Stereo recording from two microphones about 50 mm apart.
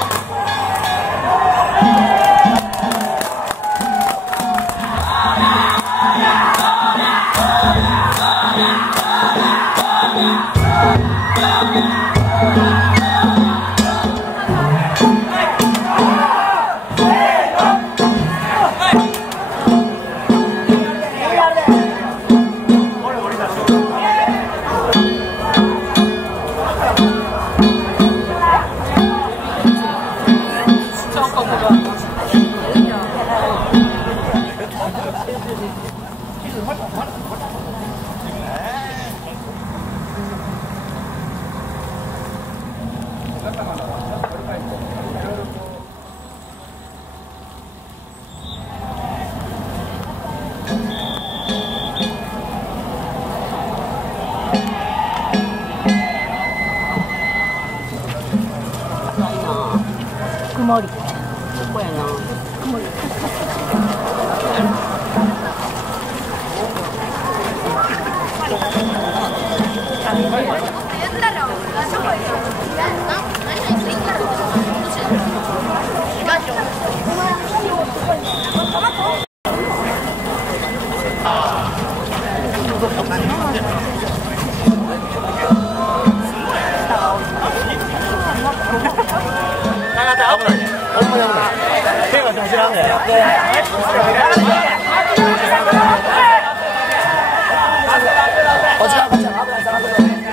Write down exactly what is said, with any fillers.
曇り。ここやな。曇り。こちらこちら。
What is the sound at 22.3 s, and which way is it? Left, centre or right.
Music, left.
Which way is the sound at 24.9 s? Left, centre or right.
Left.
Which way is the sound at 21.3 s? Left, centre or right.
Right.